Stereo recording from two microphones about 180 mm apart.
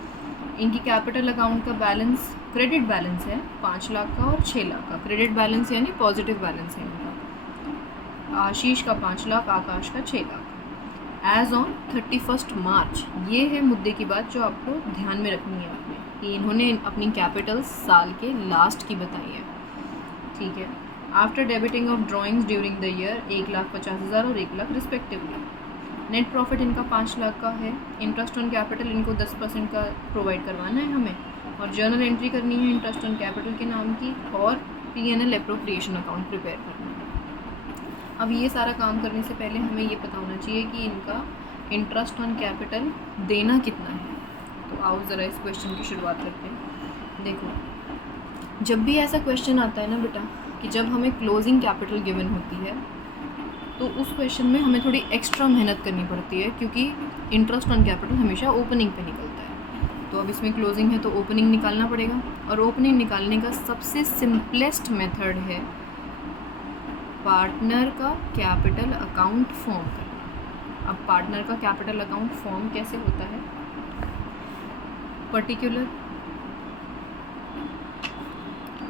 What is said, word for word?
इनकी capital account का balance credit balance है पाँच लाख का और छः लाख का। क्रेडिट बैलेंस यानी पॉजिटिव बैलेंस है इनका। आशीष का पाँच लाख, आकाश का छः lakh. As on thirty first March, ये है मुद्दे की बात जो आपको ध्यान में रखनी है आपने, कि इन्होंने अपनी कैपिटल साल के लास्ट की बताई है, ठीक है। After debiting of drawings during the year एक लाख पचास हज़ार और एक लाख रिस्पेक्टिवली। नेट प्रॉफिट इनका पाँच लाख का है। इंटरेस्ट ऑन कैपिटल इनको दस परसेंट का प्रोवाइड करवाना है हमें, और जर्नल एंट्री करनी है इंटरेस्ट ऑन कैपिटल के नाम की, और P N L appropriation account prepare करना है। अब ये सारा काम करने से पहले हमें ये पता होना चाहिए कि इनका इंटरेस्ट ऑन कैपिटल देना कितना है। तो आओ ज़रा इस क्वेश्चन की शुरुआत करते हैं। देखो, जब भी ऐसा क्वेश्चन आता है ना बेटा, कि जब हमें क्लोजिंग कैपिटल गिवन होती है तो उस क्वेश्चन में हमें थोड़ी एक्स्ट्रा मेहनत करनी पड़ती है, क्योंकि इंटरेस्ट ऑन कैपिटल हमेशा ओपनिंग पे निकलता है। तो अब इसमें क्लोजिंग है तो ओपनिंग निकालना पड़ेगा, और ओपनिंग निकालने का सबसे सिंपलेस्ट मेथड है पार्टनर का कैपिटल अकाउंट फॉर्म करना। अब पार्टनर का कैपिटल अकाउंट फॉर्म कैसे होता है? पर्टिकुलर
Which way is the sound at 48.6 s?
45° left (ahead or behind).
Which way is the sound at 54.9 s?
45° left (ahead or behind).